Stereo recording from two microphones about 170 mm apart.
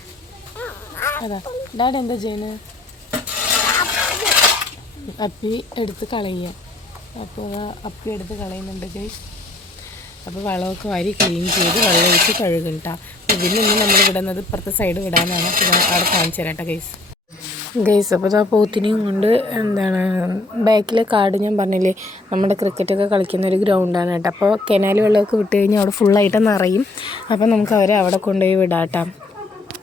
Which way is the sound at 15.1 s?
55° right (ahead or behind).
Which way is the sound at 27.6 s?
15° left (ahead or behind).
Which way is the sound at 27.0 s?
30° left (ahead or behind).